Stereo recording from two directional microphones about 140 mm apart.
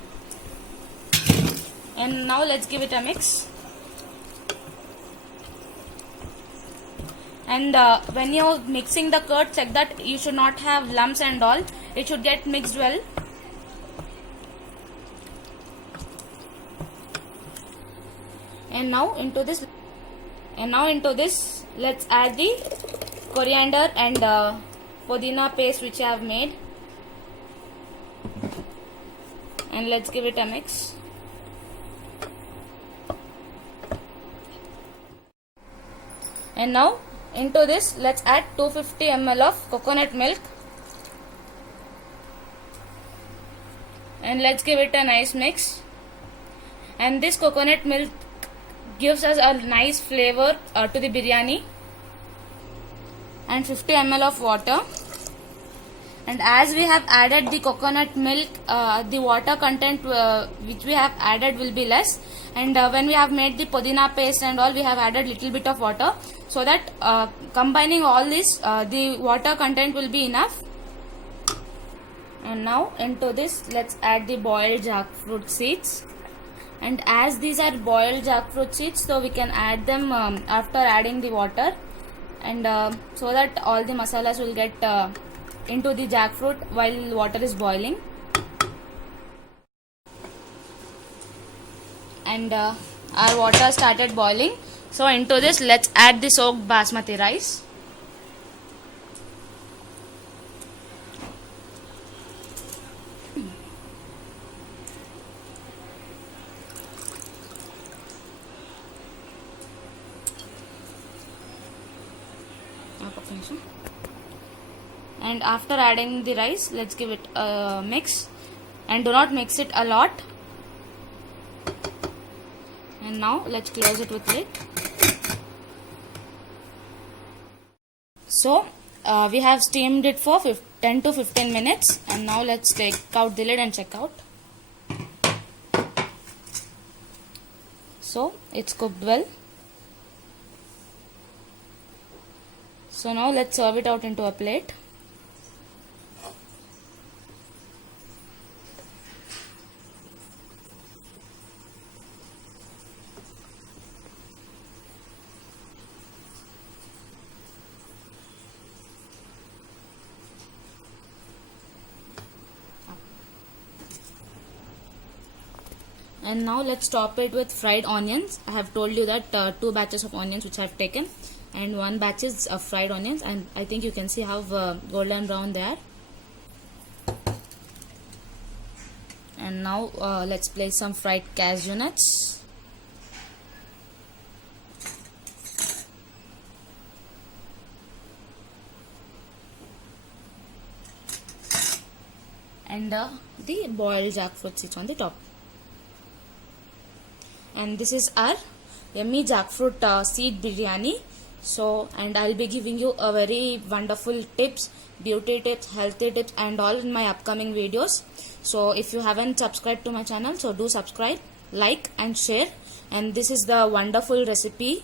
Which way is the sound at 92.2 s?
40° right (ahead or behind).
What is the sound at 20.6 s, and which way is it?
A woman's voice, 40° left (ahead or behind).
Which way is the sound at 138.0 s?
40° right (ahead or behind).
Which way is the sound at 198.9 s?
40° right (ahead or behind).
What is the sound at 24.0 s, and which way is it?
A woman's voice, 35° left (ahead or behind).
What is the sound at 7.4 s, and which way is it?
A woman's voice, 45° left (ahead or behind).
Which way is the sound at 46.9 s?
45° right (ahead or behind).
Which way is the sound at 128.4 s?
55° right (ahead or behind).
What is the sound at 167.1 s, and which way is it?
A woman's voice, 45° right (ahead or behind).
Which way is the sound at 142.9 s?
45° right (ahead or behind).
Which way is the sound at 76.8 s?
45° right (ahead or behind).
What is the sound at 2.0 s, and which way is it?
A woman's voice, 35° left (ahead or behind).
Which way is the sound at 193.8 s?
45° right (ahead or behind).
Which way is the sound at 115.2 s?
40° right (ahead or behind).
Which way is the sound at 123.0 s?
40° right (ahead or behind).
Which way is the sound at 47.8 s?
45° right (ahead or behind).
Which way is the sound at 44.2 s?
45° right (ahead or behind).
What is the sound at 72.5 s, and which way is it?
A woman's voice, 40° right (ahead or behind).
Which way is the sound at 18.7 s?
30° left (ahead or behind).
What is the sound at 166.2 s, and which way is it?
A woman's voice, 40° right (ahead or behind).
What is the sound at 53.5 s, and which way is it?
A woman's voice, 35° right (ahead or behind).